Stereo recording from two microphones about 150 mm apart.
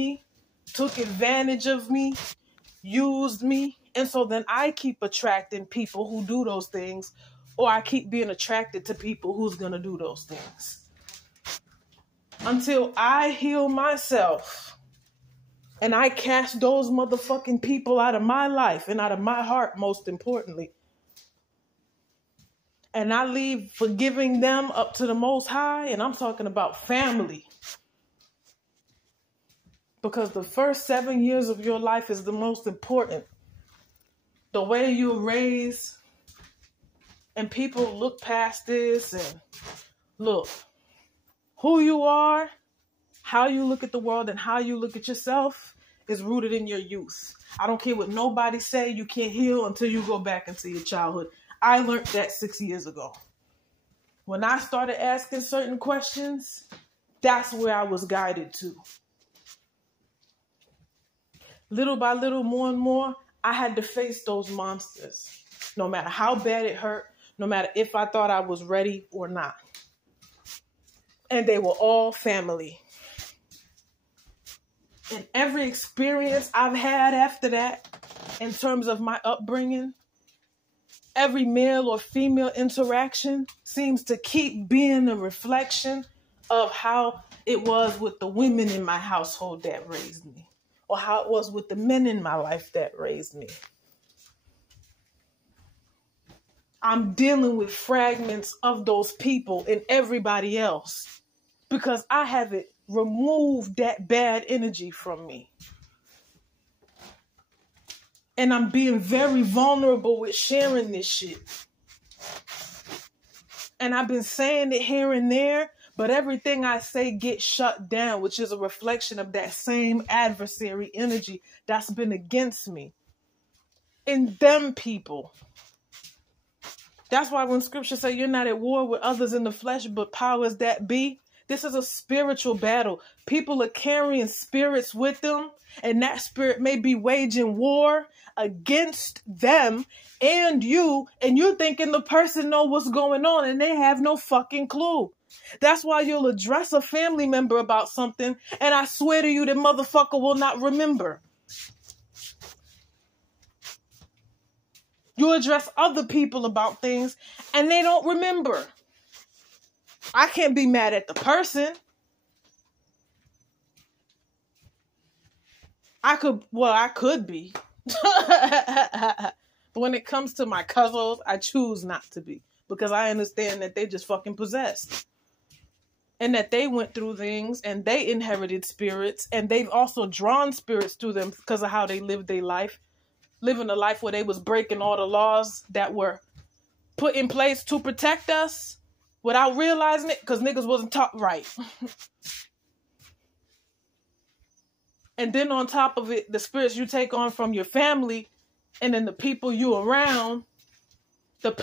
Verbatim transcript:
took advantage of me, used me. And so then I keep attracting people who do those things, or I keep being attracted to people who's going to do those things. Until I heal myself and I cast those motherfucking people out of my life and out of my heart, most importantly. And I leave forgiving them up to the Most High, and I'm talking about family. Because the first seven years of your life is the most important. The way you're raised, and people look past this and look, who you are, how you look at the world, and how you look at yourself is rooted in your youth. I don't care what nobody say, you can't heal until you go back into your childhood. I learned that six years ago. When I started asking certain questions, that's where I was guided to. Little by little, more and more, I had to face those monsters, no matter how bad it hurt, no matter if I thought I was ready or not. And they were all family. And every experience I've had after that, in terms of my upbringing, every male or female interaction seems to keep being a reflection of how it was with the women in my household that raised me. Or how it was with the men in my life that raised me. I'm dealing with fragments of those people and everybody else because I haven't removed that bad energy from me. And I'm being very vulnerable with sharing this shit. And I've been saying it here and there, but everything I say gets shut down, which is a reflection of that same adversary energy that's been against me. In them people. That's why when scripture say you're not at war with others in the flesh, but powers that be, this is a spiritual battle. People are carrying spirits with them, and that spirit may be waging war against them and you, and you're thinking the person know what's going on, and they have no fucking clue. That's why you'll address a family member about something, and I swear to you, the motherfucker will not remember. You address other people about things, and they don't remember. I can't be mad at the person. I could, well, I could be. But when it comes to my cousins, I choose not to be. Because I understand that they just fucking possessed. And that they went through things and they inherited spirits. And they've also drawn spirits to them because of how they lived their life. Living a life where they was breaking all the laws that were put in place to protect us without realizing it because niggas wasn't taught right. And then on top of it, the spirits you take on from your family and then the people you around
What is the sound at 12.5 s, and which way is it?
Speech, centre (ahead or behind).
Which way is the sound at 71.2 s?
10° left (ahead or behind).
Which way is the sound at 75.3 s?
15° left (ahead or behind).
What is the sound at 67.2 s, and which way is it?
Speech, 5° left (ahead or behind).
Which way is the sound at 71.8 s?
25° left (ahead or behind).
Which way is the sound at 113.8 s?
5° left (ahead or behind).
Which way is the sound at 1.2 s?
10° left (ahead or behind).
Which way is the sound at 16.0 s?
10° left (ahead or behind).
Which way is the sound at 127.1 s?
5° left (ahead or behind).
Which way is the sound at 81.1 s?
5° left (ahead or behind).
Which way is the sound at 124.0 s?
5° left (ahead or behind).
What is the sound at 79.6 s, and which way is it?
Speech, 5° right (ahead or behind).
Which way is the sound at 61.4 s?
15° left (ahead or behind).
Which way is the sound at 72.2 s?
5° left (ahead or behind).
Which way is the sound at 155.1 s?
5° left (ahead or behind).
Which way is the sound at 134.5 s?
10° left (ahead or behind).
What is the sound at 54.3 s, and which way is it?
Speech, centre (ahead or behind).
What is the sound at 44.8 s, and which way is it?
Speech, 10° left (ahead or behind).